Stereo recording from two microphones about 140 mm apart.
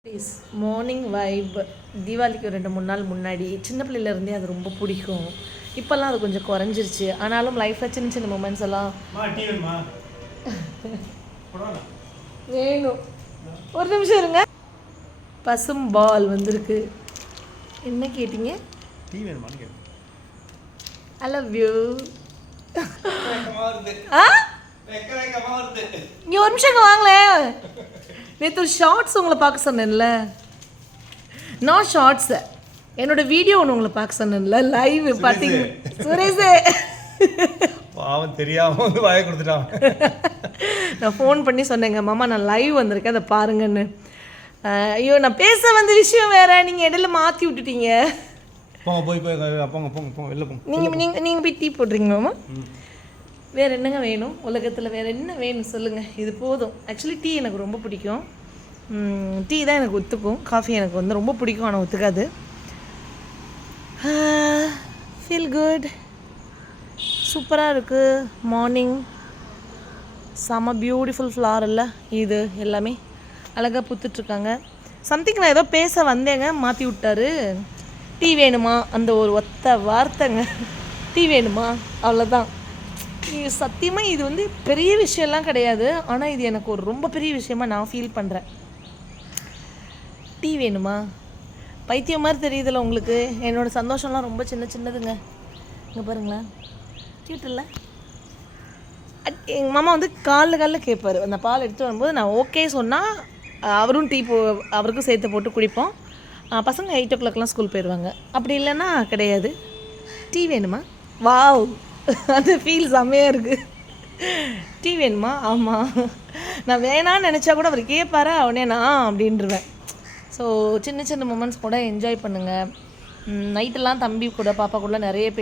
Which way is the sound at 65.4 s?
15° right (ahead or behind).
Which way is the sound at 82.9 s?
Centre (ahead or behind).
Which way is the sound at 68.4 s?
10° right (ahead or behind).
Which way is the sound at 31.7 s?
5° right (ahead or behind).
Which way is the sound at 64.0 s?
5° right (ahead or behind).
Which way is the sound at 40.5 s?
5° left (ahead or behind).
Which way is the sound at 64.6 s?
30° right (ahead or behind).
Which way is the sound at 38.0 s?
20° right (ahead or behind).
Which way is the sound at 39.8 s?
10° left (ahead or behind).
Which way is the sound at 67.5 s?
Centre (ahead or behind).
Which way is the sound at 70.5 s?
5° right (ahead or behind).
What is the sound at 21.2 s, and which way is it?
A woman's voice, 5° right (ahead or behind).